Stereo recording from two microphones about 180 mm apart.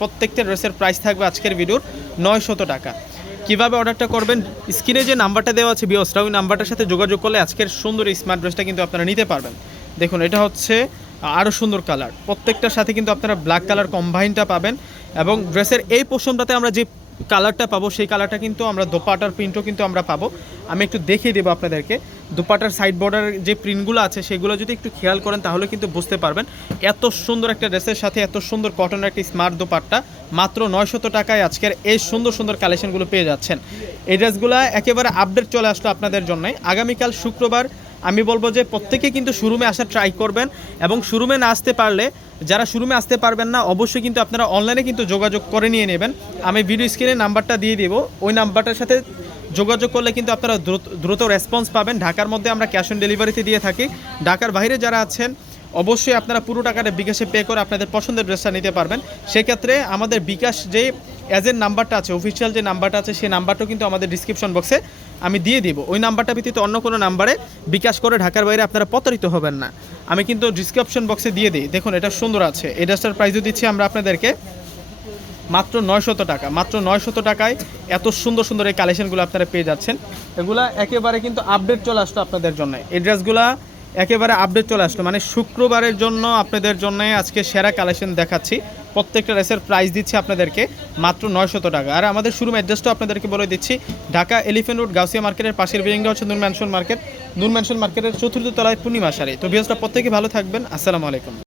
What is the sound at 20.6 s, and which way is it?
A man's voice, 5° right (ahead or behind).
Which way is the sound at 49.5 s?
Centre (ahead or behind).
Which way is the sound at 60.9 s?
5° left (ahead or behind).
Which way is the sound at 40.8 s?
10° right (ahead or behind).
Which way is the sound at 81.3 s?
25° right (ahead or behind).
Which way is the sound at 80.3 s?
25° right (ahead or behind).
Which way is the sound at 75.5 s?
10° right (ahead or behind).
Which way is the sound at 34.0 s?
5° right (ahead or behind).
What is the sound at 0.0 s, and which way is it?
Speech, centre (ahead or behind).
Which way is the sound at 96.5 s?
15° right (ahead or behind).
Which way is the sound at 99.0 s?
Centre (ahead or behind).